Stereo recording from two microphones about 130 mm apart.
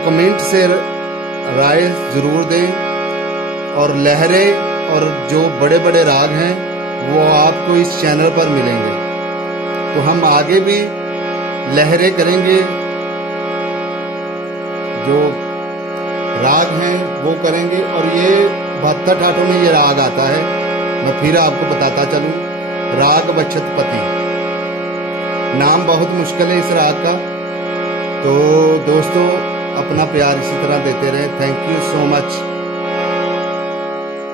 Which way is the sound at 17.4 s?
85° right.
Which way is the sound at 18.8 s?
90° right.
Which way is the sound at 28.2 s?
90° right.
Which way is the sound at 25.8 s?
90° right.